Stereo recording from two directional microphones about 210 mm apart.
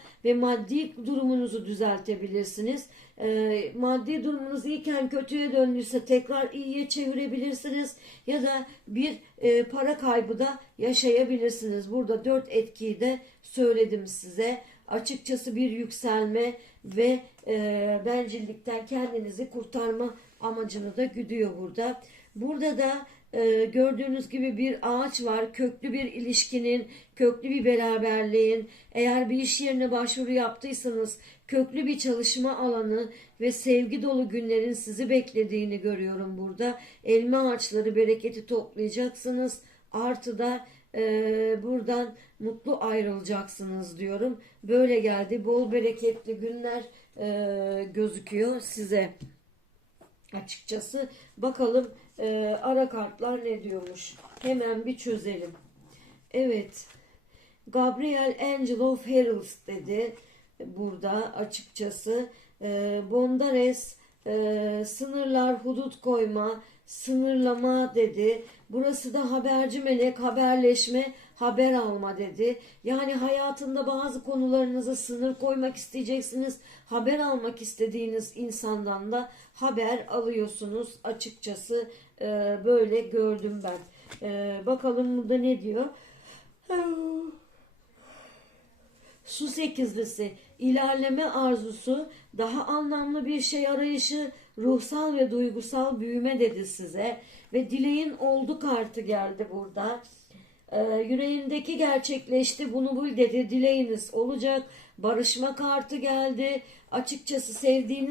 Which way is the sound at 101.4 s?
35° right (ahead or behind).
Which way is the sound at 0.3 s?
35° right (ahead or behind).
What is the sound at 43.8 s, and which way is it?
Speech, 40° right (ahead or behind).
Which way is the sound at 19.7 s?
40° right (ahead or behind).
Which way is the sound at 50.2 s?
45° right (ahead or behind).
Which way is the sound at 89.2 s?
30° right (ahead or behind).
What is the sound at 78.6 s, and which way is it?
Speech, 40° right (ahead or behind).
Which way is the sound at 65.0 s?
35° right (ahead or behind).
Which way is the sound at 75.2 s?
35° right (ahead or behind).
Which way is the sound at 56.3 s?
35° right (ahead or behind).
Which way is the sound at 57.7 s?
35° right (ahead or behind).